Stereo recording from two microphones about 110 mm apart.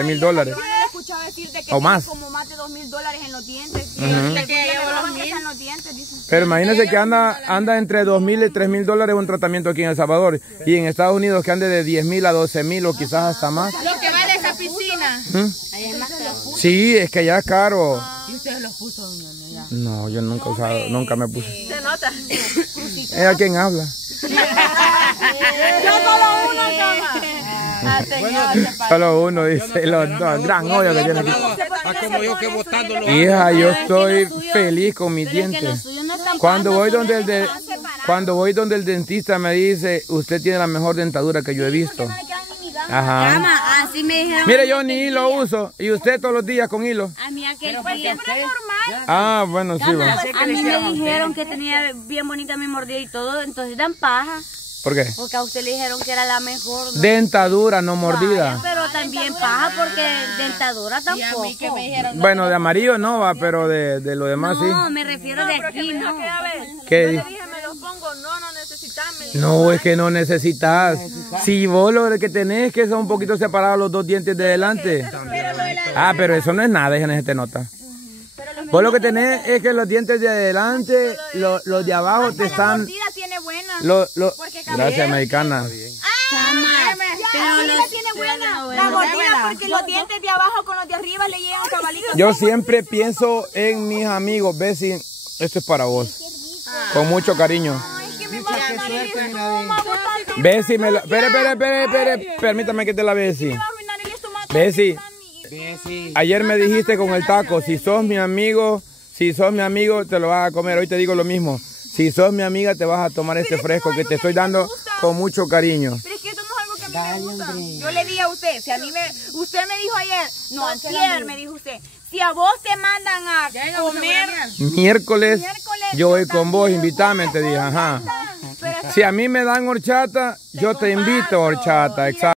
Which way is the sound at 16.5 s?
20° right (ahead or behind).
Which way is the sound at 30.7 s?
35° right (ahead or behind).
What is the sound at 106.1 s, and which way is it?
Speech, 15° left (ahead or behind).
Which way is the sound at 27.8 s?
35° right (ahead or behind).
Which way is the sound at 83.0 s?
15° left (ahead or behind).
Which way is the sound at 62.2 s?
20° right (ahead or behind).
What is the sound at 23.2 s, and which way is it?
Speech, 20° right (ahead or behind).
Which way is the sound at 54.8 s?
10° right (ahead or behind).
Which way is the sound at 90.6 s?
35° left (ahead or behind).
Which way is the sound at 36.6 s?
20° right (ahead or behind).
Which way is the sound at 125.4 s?
5° left (ahead or behind).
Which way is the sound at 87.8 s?
30° left (ahead or behind).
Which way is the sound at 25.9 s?
35° left (ahead or behind).